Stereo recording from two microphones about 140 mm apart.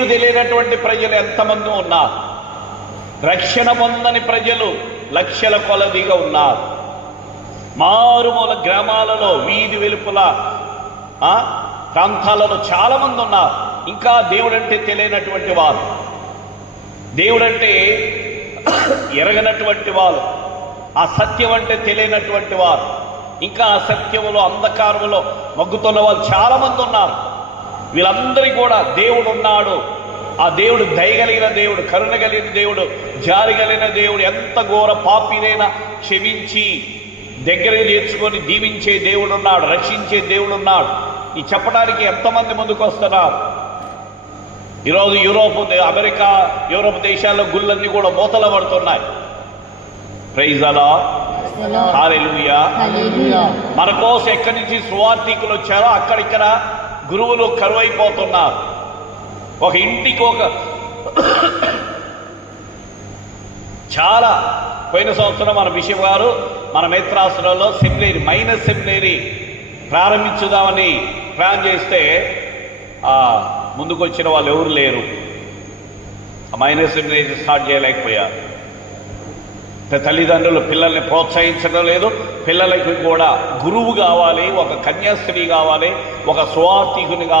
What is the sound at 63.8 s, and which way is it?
A man's voice, 55° right (ahead or behind).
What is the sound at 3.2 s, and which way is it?
A man's voice, 55° right (ahead or behind).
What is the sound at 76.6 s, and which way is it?
A man's voice, 50° right (ahead or behind).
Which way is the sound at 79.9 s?
55° right (ahead or behind).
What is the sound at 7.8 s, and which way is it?
A man's voice, 55° right (ahead or behind).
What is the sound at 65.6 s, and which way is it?
A man's voice, 55° right (ahead or behind).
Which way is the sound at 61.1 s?
55° right (ahead or behind).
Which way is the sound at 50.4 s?
50° right (ahead or behind).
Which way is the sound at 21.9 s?
55° right (ahead or behind).